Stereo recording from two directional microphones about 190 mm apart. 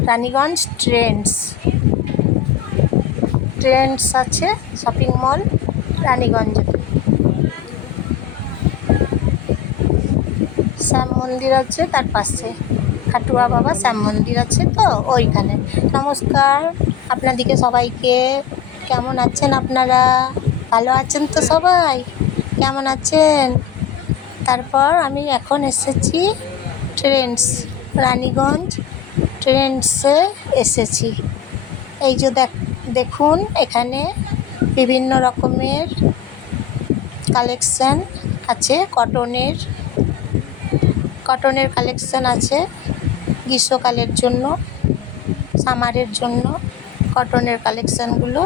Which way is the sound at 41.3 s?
20° left (ahead or behind).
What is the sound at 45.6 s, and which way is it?
A woman's voice, 15° left (ahead or behind).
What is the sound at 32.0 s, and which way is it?
A woman's voice, 15° left (ahead or behind).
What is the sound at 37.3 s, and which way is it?
A woman's voice, 15° left (ahead or behind).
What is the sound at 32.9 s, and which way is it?
A woman's voice, 15° left (ahead or behind).